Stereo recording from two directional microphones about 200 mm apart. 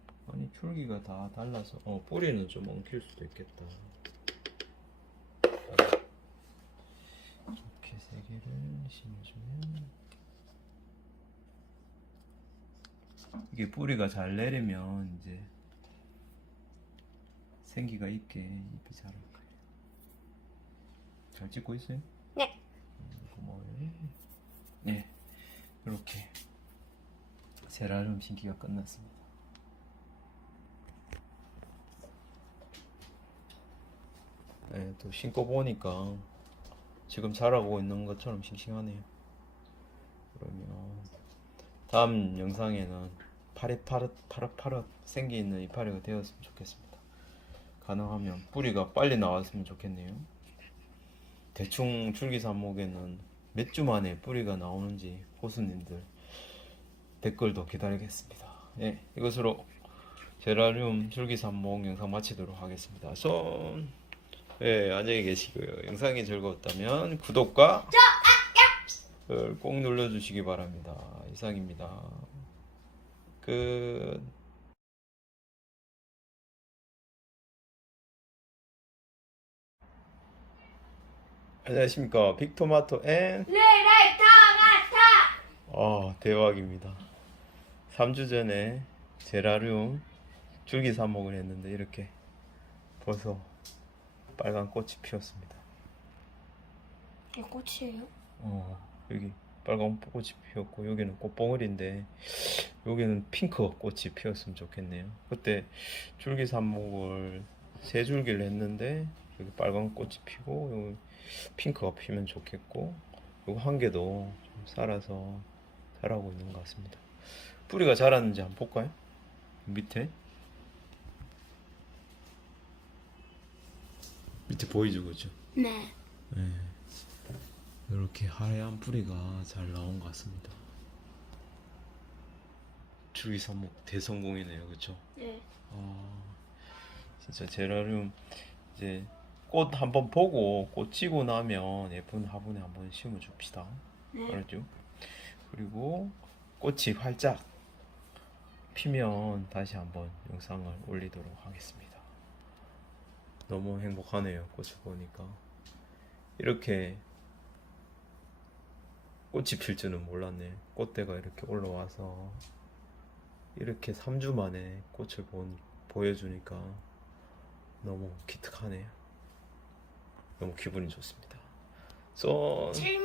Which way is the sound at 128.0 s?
Centre (ahead or behind).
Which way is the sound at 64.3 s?
5° left (ahead or behind).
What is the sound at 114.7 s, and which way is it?
Speech, centre (ahead or behind).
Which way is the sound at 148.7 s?
5° left (ahead or behind).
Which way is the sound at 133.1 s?
Centre (ahead or behind).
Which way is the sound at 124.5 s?
5° right (ahead or behind).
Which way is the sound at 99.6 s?
5° left (ahead or behind).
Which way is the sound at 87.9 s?
5° left (ahead or behind).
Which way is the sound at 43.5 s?
5° left (ahead or behind).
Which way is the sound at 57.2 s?
5° left (ahead or behind).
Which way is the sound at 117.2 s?
Centre (ahead or behind).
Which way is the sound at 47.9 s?
10° left (ahead or behind).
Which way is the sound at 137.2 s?
5° left (ahead or behind).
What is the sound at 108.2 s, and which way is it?
Speech, centre (ahead or behind).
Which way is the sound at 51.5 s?
10° left (ahead or behind).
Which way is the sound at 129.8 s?
Centre (ahead or behind).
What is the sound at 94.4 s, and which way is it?
Speech, 5° left (ahead or behind).